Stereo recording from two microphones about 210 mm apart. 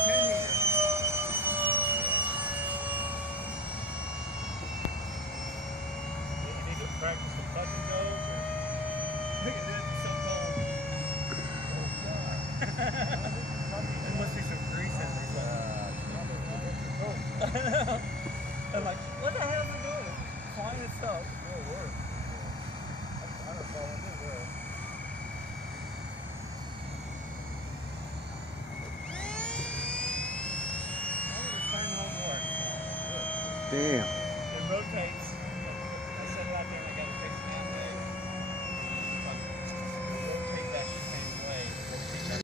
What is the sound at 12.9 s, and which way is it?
Vehicle, 35° right (ahead or behind).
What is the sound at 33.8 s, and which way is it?
Speech, 10° right (ahead or behind).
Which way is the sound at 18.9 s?
25° right (ahead or behind).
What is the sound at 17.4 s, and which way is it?
Vehicle, 25° right (ahead or behind).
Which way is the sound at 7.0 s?
35° right (ahead or behind).